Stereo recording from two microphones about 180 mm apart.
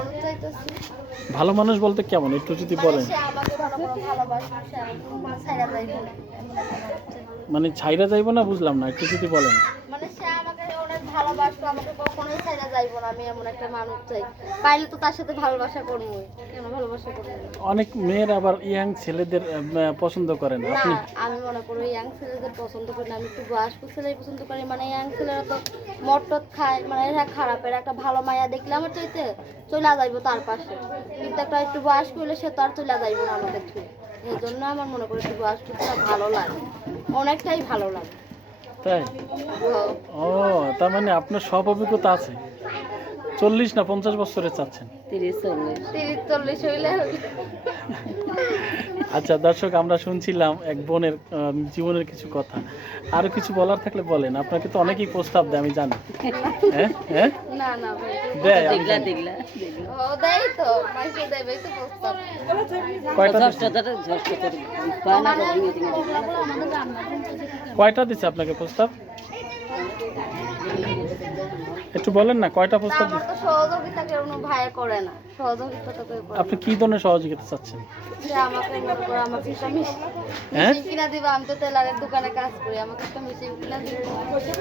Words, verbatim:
ভালো মানুষ বলতে কেমন একটু যদি বলেন? মানে ছাইরা যাইব না, বুঝলাম না, একটু যদি বলেন। মানে সে আমাকে অনেক ভালোবাসতো, আমাকে কখনোই ছাইরা যাইব না, আমি এমন একটা মানুষ চাই। পাইলে তো তার সাথে ভালোবাসা করব, কেন ভালোবাসা করব? অনেক মেয়েরা আবার ইয়াং ছেলেদের পছন্দ করে না। আপনি? আমি মনে করি ইয়াং ছেলেদের পছন্দ করি না, আমি একটু বয়স্ক ছেলেই পছন্দ করি। মানে ইয়াং ছেলেরা তো মদ টদ খায়, মানে এরা খারাপের। একটা ভালো মায়া দেখলে আমার চাইতে চলে যাইব তার পাশে, কিন্তু একটা একটু বয়স্ক হলে সে তো আর চলে যাইব না আমাদের থেকে। এই জন্য আমার মনে করি একটু বয়স্ক ছেলে ভালো লাগে, অনেকটাই ভালো লাগে। তাই? ও, তার মানে আপনার সব অভিজ্ঞতা আছে। চল্লিশ না পঞ্চাশ বছরের চাচ্ছেন? তিরিশ চল্লিশ তিরিশ চল্লিশ হইলে। আচ্ছা দর্শক, আমরা শুনছিলাম এক বোনের জীবনের কিছু কথা। আরো কিছু বলার থাকলে বলেন। আপনাকে তো অনেকেই প্রস্তাব দেয়, আমি জানি। হ্যাঁ হ্যাঁ না না ভাই দেয়, দেখলা দেখলা ও দেয় তো, মাইসে দেবে তো প্রস্তাব। কয়টা কয়টা দিছে আপনাকে প্রস্তাব? একটু বলেন না, কয়টা প্রস্তাব দিছে? তো সহযোগিতা কোনো ভাই করে না, সহযোগিতা তো কেউ করে না। আপনি কি ধরনের সহযোগিতা চাচ্ছেন? যে আমাকে মনে করে আমাকে একটা মেশিন কিনা দিবা, আমি তো টেলারের দোকানে কাজ করি, আমাকে একটা মেশিন কিনা দিবা।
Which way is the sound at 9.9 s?
15° right (ahead or behind).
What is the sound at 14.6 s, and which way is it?
A man's voice, 5° right (ahead or behind).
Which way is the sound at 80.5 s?
10° right (ahead or behind).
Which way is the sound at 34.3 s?
5° right (ahead or behind).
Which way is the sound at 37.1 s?
5° right (ahead or behind).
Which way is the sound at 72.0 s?
5° right (ahead or behind).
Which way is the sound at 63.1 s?
5° right (ahead or behind).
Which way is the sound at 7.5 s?
10° right (ahead or behind).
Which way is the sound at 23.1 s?
5° right (ahead or behind).